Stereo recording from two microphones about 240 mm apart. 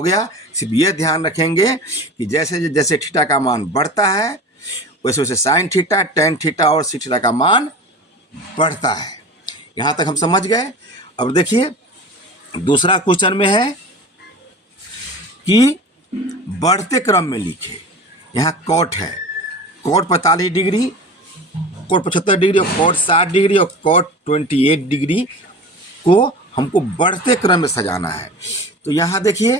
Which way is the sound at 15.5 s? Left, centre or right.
Centre.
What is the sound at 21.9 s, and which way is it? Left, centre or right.
Speech, centre.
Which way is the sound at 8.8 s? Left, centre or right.
Centre.